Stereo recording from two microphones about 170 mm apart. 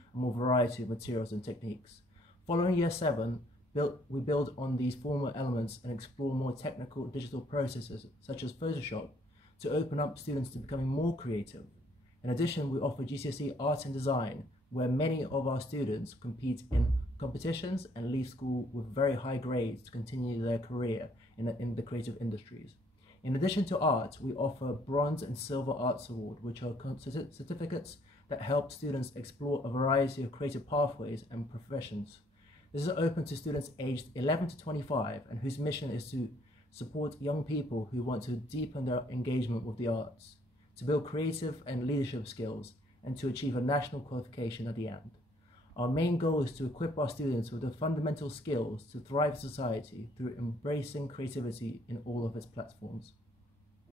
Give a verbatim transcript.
a more variety of materials and techniques. Following year seven, built, we build on these former elements and explore more technical digital processes such as Photoshop to open up students to becoming more creative. In addition, we offer G C S E Art and Design, where many of our students compete in competitions and leave school with very high grades to continue their career in the, in the creative industries. In addition to art, we offer Bronze and Silver Arts Award, which are certificates that help students explore a variety of creative pathways and professions. This is open to students aged eleven to twenty-five and whose mission is to support young people who want to deepen their engagement with the arts, to build creative and leadership skills, and to achieve a national qualification at the end. Our main goal is to equip our students with the fundamental skills to thrive in society through embracing creativity in all of its platforms.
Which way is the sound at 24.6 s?
35° left (ahead or behind).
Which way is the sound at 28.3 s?
30° left (ahead or behind).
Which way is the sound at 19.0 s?
30° left (ahead or behind).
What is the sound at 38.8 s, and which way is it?
Speech, 25° left (ahead or behind).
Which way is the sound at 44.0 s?
30° left (ahead or behind).